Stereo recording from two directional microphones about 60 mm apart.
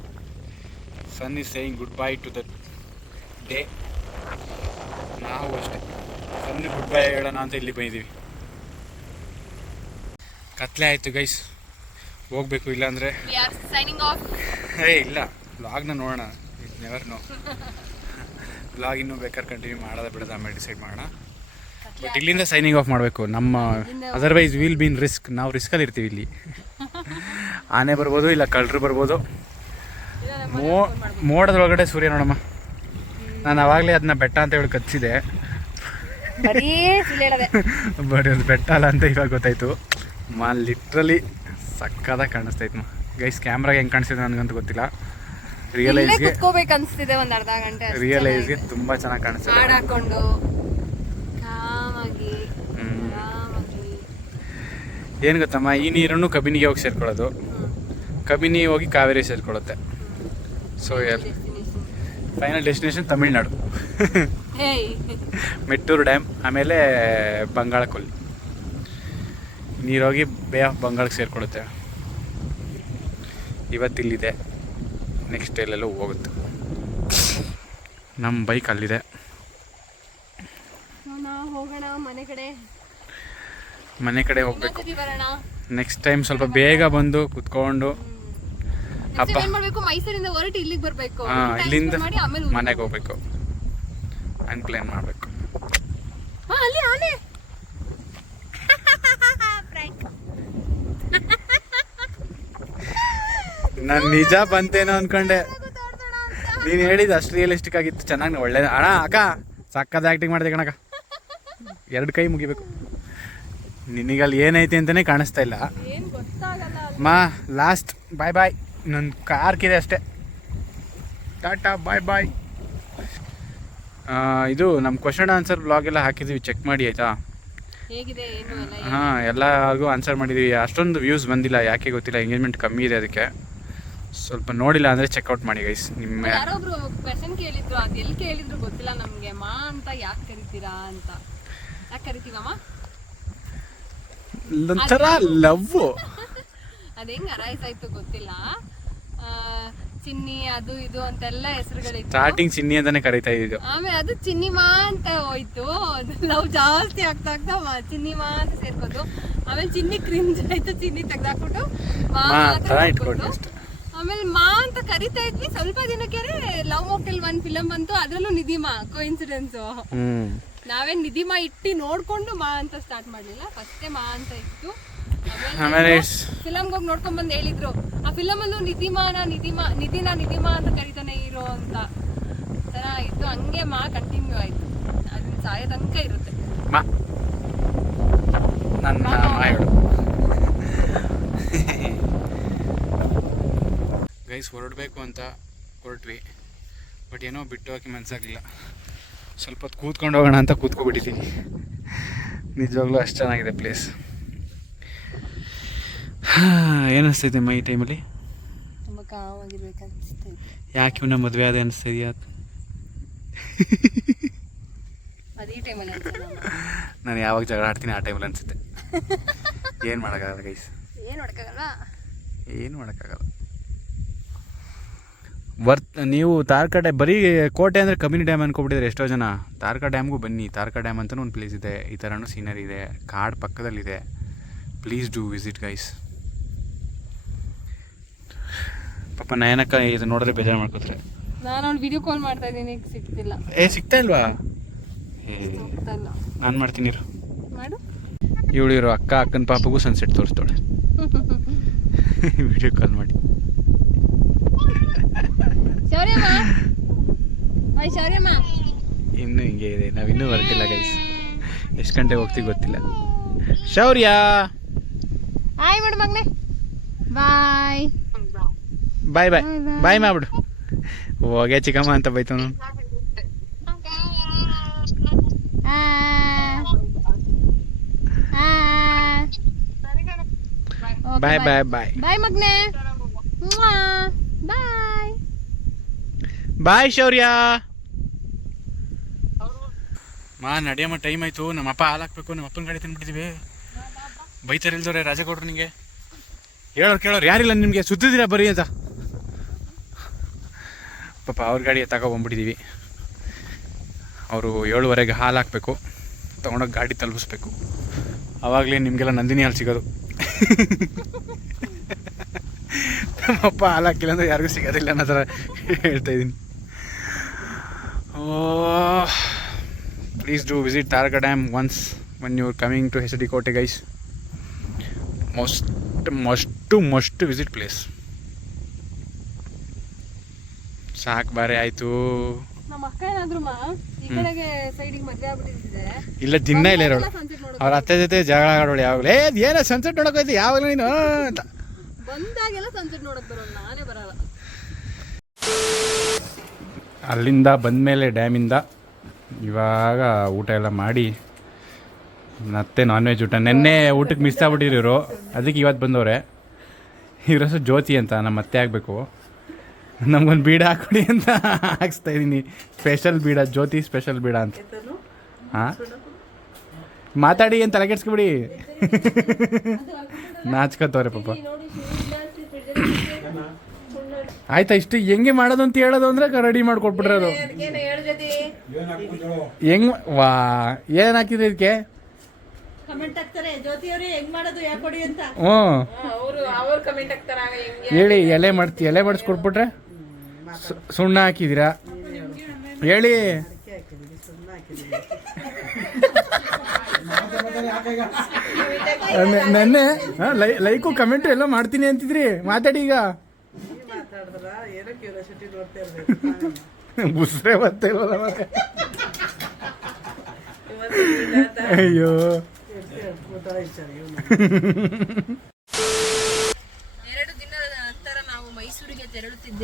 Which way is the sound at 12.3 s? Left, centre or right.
Centre.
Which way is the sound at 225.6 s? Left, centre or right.
Centre.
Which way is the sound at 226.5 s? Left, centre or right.
Right.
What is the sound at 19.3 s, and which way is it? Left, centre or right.
Speech, centre.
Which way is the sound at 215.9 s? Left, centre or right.
Centre.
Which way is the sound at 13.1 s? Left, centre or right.
Centre.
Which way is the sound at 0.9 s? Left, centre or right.
Centre.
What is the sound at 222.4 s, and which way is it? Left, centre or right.
Speech, left.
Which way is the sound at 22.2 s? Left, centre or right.
Centre.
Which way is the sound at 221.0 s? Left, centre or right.
Right.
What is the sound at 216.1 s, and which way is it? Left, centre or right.
Speech, centre.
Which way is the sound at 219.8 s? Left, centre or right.
Left.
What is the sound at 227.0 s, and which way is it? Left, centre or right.
Speech, centre.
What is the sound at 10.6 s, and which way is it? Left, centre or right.
Speech, right.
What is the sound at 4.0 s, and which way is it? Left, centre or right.
Vehicle, centre.